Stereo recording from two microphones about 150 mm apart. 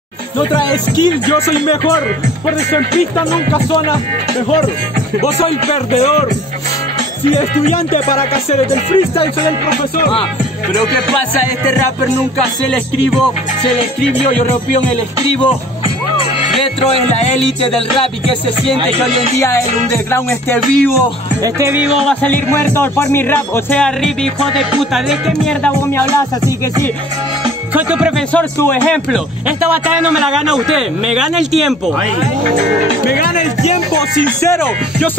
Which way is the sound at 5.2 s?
45° left (ahead or behind).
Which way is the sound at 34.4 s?
15° left (ahead or behind).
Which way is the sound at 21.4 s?
20° right (ahead or behind).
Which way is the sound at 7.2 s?
45° left (ahead or behind).